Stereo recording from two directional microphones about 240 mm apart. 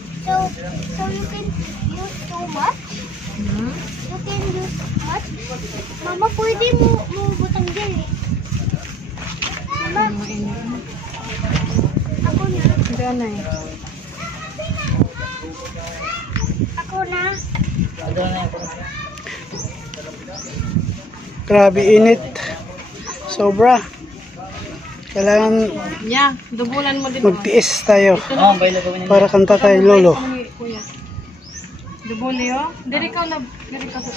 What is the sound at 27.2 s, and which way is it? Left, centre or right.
Speech, centre.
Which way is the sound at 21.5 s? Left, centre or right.
Centre.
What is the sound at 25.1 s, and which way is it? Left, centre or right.
Speech, centre.